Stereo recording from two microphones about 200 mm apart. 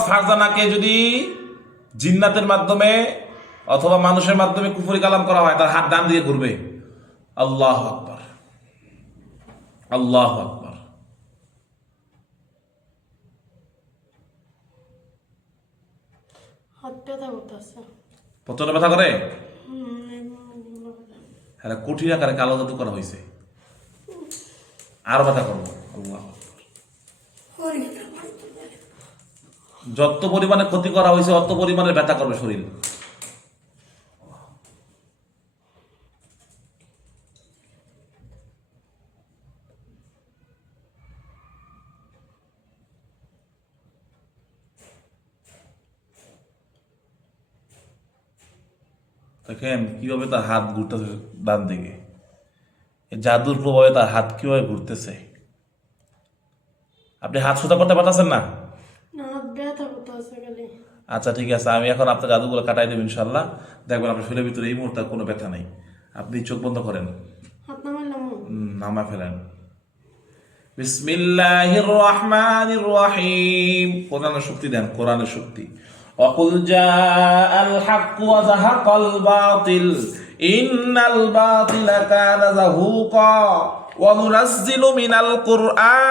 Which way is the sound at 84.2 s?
Centre (ahead or behind).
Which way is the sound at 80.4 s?
Centre (ahead or behind).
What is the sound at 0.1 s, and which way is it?
A man's voice, 10° right (ahead or behind).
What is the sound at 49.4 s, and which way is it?
A man's voice, centre (ahead or behind).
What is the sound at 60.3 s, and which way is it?
A man's voice, centre (ahead or behind).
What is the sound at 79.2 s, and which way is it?
Speech, 15° left (ahead or behind).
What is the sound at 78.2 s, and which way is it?
A man's voice, 30° left (ahead or behind).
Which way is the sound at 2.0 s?
Centre (ahead or behind).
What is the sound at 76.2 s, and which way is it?
Speech, 10° left (ahead or behind).